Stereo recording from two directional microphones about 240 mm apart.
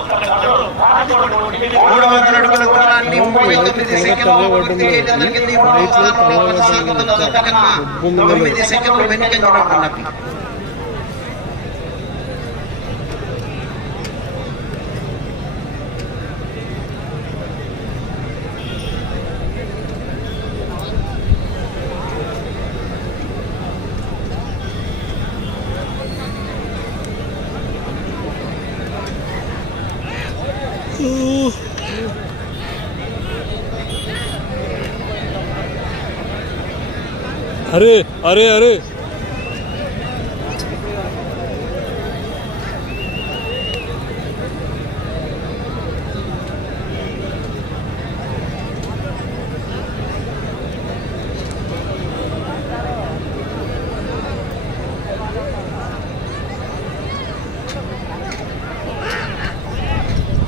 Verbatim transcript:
మూడవ నడుగుల దూరాన్ని ముప్పై తొమ్మిది సెకండ్లు పూర్తి చేయడం జరిగింది. తొమ్మిది సెకండ్లు వెనుకంజబడుతున్నది. अरे अरे अरे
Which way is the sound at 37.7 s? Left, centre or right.
Left.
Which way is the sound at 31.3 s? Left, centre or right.
Left.